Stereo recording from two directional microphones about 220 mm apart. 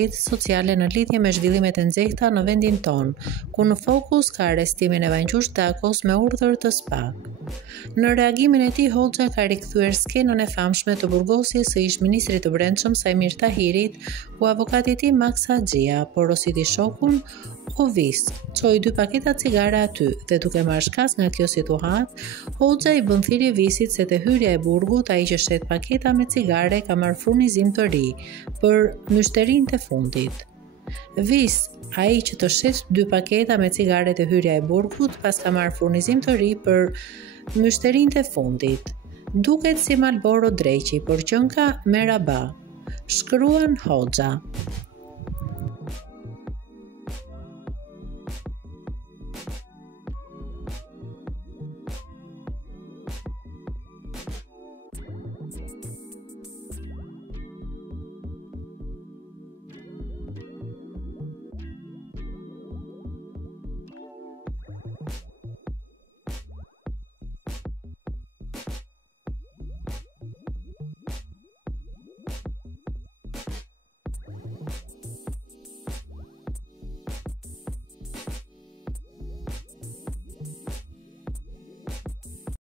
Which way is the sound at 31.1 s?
50° right (ahead or behind).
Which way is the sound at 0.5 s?
50° right (ahead or behind).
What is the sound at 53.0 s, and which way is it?
Music, centre (ahead or behind).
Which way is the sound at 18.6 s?
50° right (ahead or behind).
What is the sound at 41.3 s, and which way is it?
Speech, 50° right (ahead or behind).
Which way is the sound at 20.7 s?
50° right (ahead or behind).